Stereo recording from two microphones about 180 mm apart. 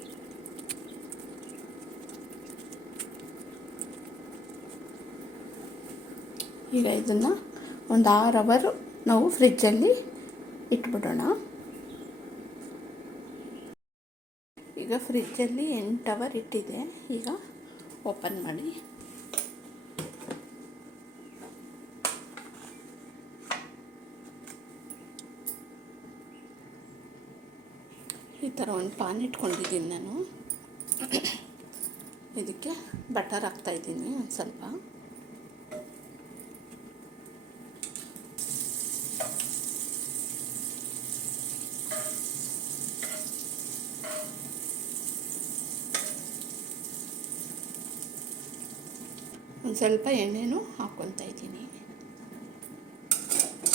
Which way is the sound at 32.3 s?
20° right (ahead or behind).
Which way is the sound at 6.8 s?
25° left (ahead or behind).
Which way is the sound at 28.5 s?
35° right (ahead or behind).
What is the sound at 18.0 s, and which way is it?
Speech, 25° left (ahead or behind).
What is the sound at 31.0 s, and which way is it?
Goat, 15° right (ahead or behind).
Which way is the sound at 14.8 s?
15° left (ahead or behind).